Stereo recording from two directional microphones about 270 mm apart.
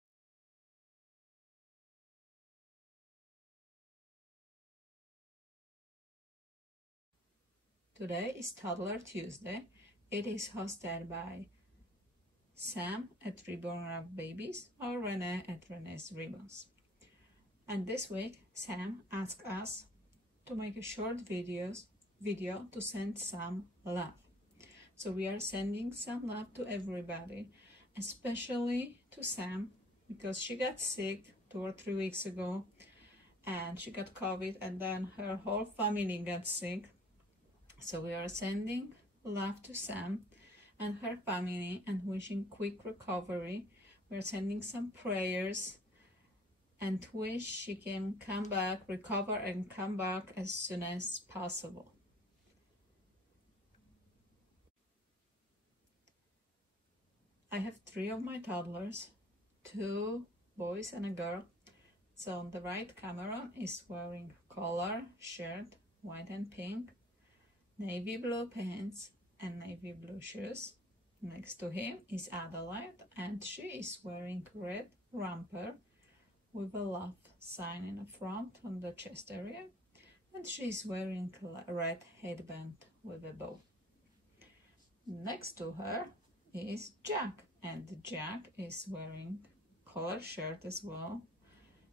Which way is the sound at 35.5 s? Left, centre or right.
Centre.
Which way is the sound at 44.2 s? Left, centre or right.
Right.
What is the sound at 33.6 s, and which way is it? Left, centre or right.
Speech, right.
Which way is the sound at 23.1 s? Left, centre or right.
Centre.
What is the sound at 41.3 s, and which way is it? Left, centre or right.
Speech, centre.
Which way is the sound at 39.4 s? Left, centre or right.
Centre.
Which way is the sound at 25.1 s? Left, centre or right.
Centre.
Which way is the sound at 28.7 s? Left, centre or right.
Centre.